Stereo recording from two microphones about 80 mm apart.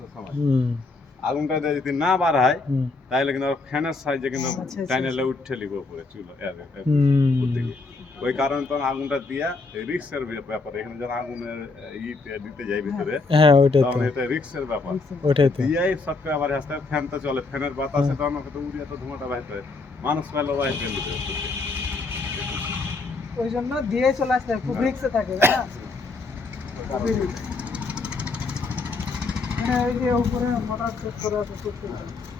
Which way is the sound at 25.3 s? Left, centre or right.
Right.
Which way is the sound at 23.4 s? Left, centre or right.
Right.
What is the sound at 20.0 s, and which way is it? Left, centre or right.
A man's voice, right.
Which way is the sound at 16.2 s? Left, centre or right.
Centre.